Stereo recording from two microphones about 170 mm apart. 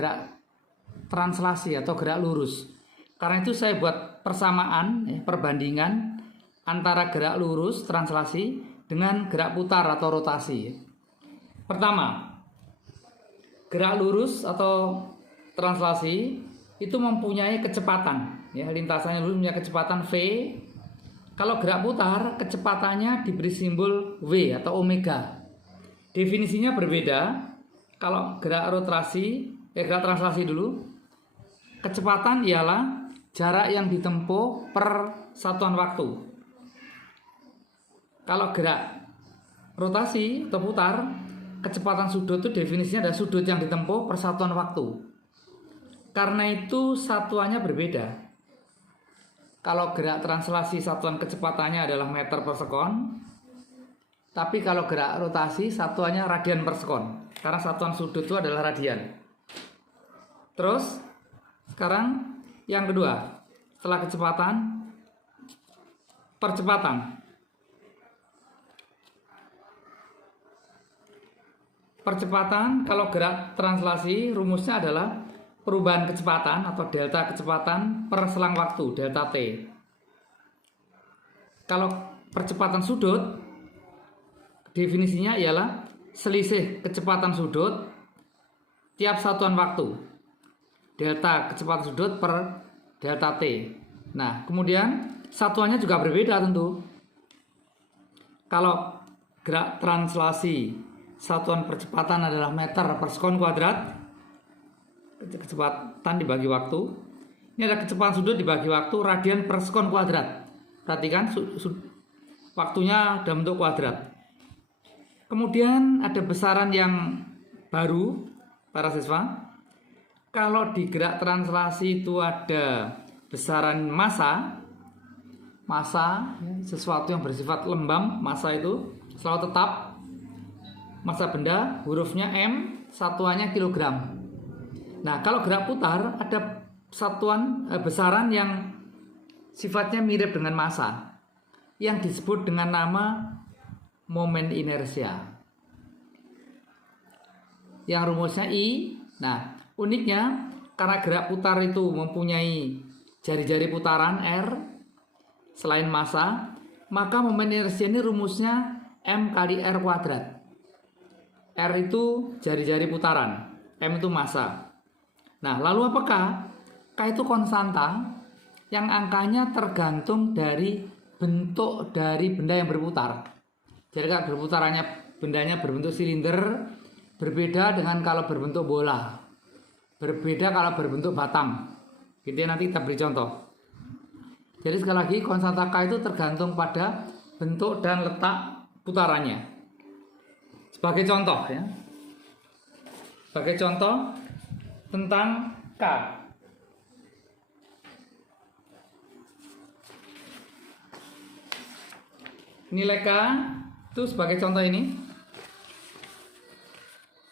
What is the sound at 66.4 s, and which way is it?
A man's voice, 30° left (ahead or behind).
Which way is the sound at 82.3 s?
30° left (ahead or behind).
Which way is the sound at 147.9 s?
30° left (ahead or behind).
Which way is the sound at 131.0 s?
35° left (ahead or behind).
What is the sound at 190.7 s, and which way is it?
Speech, 30° left (ahead or behind).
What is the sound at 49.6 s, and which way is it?
A man's voice, 25° left (ahead or behind).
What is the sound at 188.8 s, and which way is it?
Speech, 30° left (ahead or behind).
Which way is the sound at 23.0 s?
30° left (ahead or behind).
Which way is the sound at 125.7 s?
25° left (ahead or behind).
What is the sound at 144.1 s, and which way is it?
A man's voice, 30° left (ahead or behind).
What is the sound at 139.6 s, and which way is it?
Speech, 20° left (ahead or behind).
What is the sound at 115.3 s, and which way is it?
A man's voice, 35° left (ahead or behind).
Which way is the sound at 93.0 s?
30° left (ahead or behind).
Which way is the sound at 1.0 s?
25° left (ahead or behind).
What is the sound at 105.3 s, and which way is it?
A man's voice, 40° left (ahead or behind).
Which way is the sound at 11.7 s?
30° left (ahead or behind).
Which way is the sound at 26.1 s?
35° left (ahead or behind).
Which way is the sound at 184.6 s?
30° left (ahead or behind).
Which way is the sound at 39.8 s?
30° left (ahead or behind).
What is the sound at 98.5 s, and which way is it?
A man's voice, 30° left (ahead or behind).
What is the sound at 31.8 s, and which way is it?
Speech, 35° left (ahead or behind).